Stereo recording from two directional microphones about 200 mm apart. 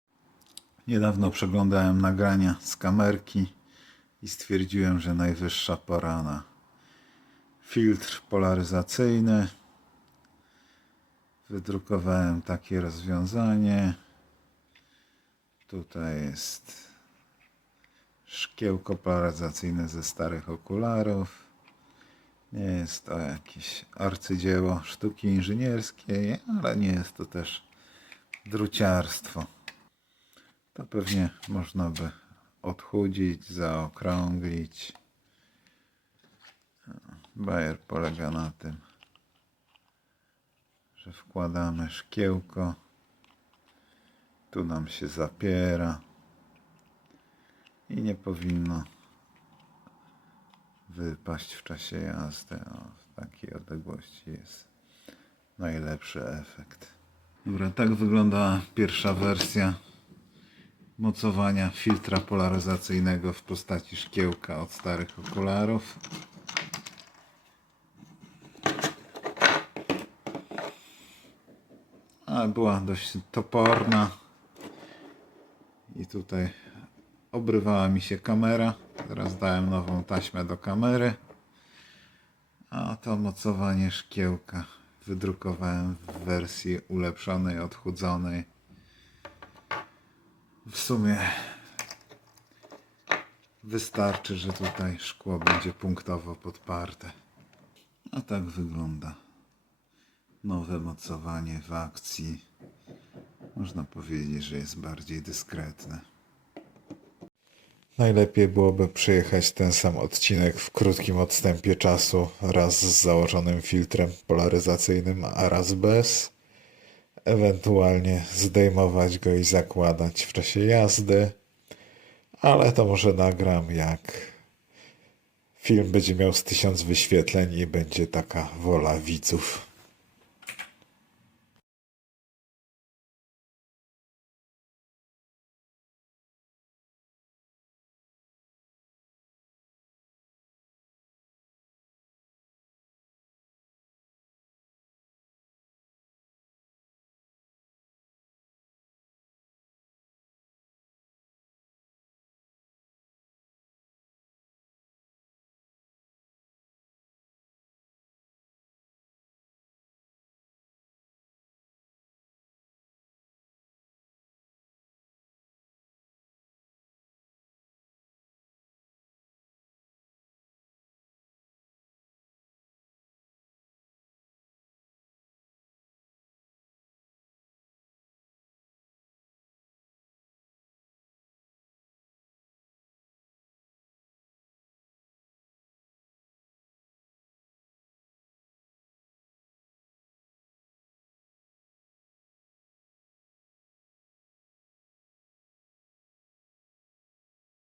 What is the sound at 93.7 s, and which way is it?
Speech, centre (ahead or behind).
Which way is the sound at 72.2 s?
5° left (ahead or behind).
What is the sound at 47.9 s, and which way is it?
Speech, 5° right (ahead or behind).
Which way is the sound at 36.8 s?
5° right (ahead or behind).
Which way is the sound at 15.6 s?
Centre (ahead or behind).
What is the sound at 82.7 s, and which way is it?
Speech, 5° left (ahead or behind).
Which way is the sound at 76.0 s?
Centre (ahead or behind).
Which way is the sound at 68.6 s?
15° right (ahead or behind).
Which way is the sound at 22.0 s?
Centre (ahead or behind).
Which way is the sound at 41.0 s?
5° right (ahead or behind).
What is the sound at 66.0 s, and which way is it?
Typewriter, 15° right (ahead or behind).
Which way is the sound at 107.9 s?
40° right (ahead or behind).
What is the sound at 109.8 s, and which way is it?
Speech, 40° right (ahead or behind).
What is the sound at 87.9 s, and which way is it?
Speech, centre (ahead or behind).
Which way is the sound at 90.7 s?
Centre (ahead or behind).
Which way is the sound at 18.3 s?
Centre (ahead or behind).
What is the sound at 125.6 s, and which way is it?
Speech, 40° right (ahead or behind).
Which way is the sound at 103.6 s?
Centre (ahead or behind).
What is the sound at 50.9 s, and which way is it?
Speech, 5° right (ahead or behind).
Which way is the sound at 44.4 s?
5° right (ahead or behind).